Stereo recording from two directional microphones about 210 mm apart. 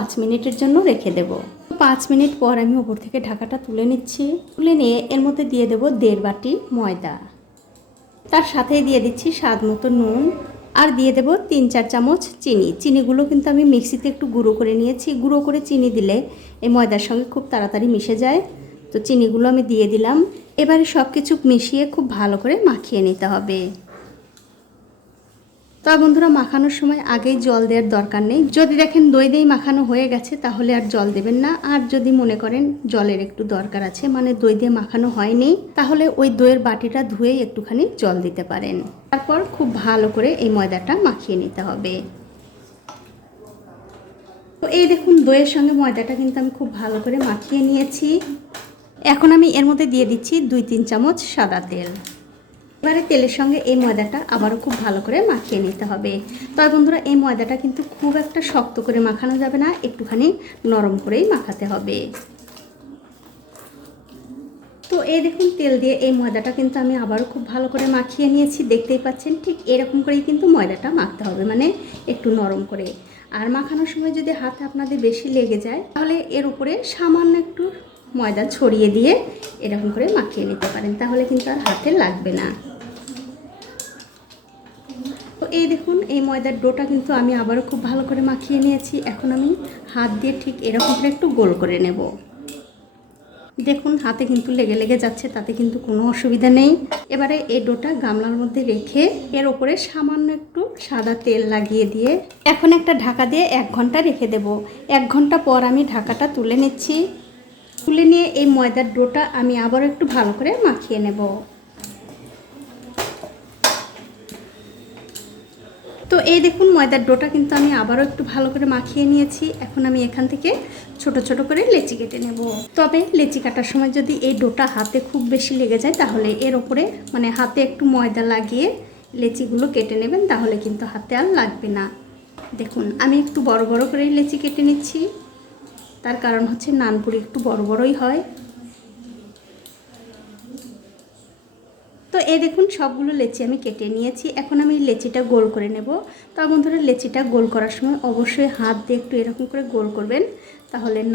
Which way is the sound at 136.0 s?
50° left (ahead or behind).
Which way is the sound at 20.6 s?
40° left (ahead or behind).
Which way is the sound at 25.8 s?
45° left (ahead or behind).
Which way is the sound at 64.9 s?
45° left (ahead or behind).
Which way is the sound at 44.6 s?
45° left (ahead or behind).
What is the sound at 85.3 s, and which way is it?
Speech, 45° left (ahead or behind).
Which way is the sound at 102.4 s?
30° left (ahead or behind).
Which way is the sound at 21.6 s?
40° left (ahead or behind).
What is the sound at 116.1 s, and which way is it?
Speech, 45° left (ahead or behind).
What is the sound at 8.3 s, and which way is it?
A woman's voice, 30° left (ahead or behind).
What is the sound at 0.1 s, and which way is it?
A woman's voice, 25° left (ahead or behind).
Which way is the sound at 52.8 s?
45° left (ahead or behind).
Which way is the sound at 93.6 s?
55° left (ahead or behind).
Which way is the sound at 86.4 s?
45° left (ahead or behind).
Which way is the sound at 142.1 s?
50° left (ahead or behind).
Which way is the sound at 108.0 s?
40° left (ahead or behind).